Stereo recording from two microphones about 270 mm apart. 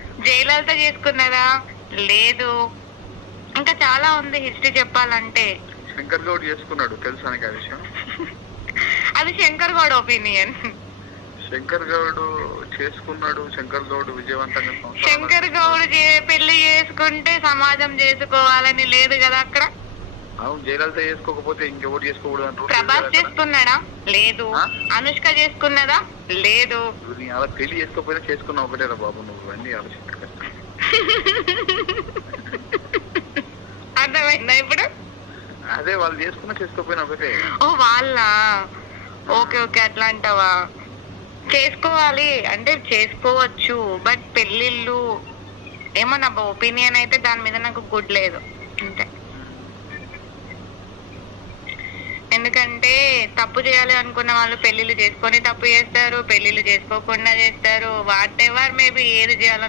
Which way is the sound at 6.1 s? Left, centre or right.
Left.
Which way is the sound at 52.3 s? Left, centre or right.
Left.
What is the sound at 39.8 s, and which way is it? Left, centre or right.
Speech, left.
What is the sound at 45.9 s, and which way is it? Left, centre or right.
A woman's voice, left.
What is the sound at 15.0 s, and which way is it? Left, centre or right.
Speech, left.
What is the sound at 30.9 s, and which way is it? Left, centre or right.
Snicker, left.